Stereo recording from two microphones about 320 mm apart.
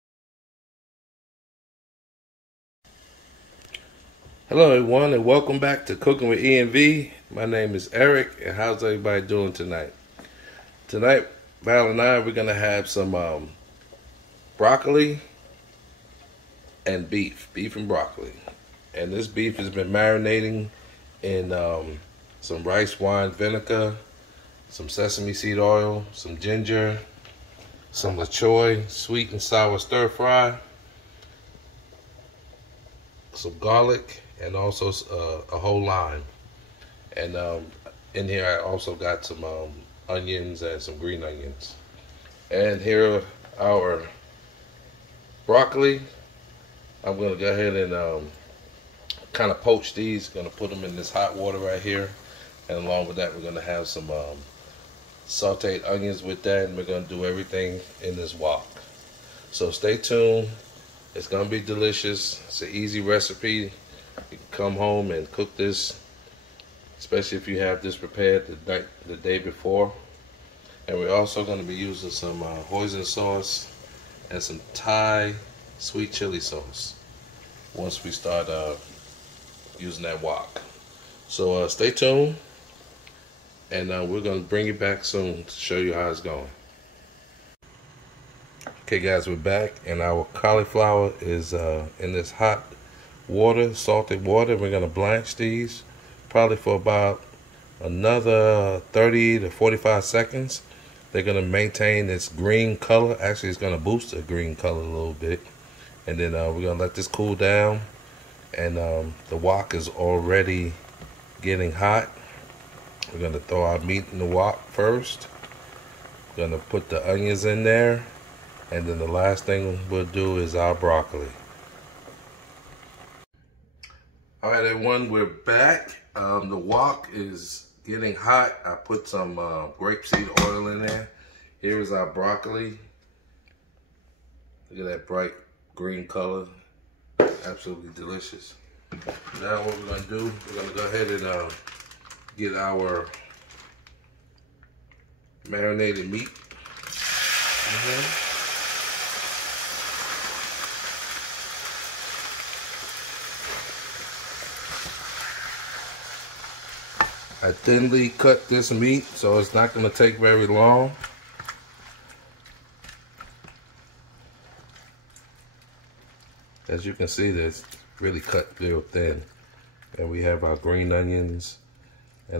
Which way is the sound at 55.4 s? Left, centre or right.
Centre.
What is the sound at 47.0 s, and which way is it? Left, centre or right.
Speech, centre.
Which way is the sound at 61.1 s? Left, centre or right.
Centre.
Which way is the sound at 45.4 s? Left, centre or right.
Centre.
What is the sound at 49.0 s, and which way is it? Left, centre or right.
Speech, centre.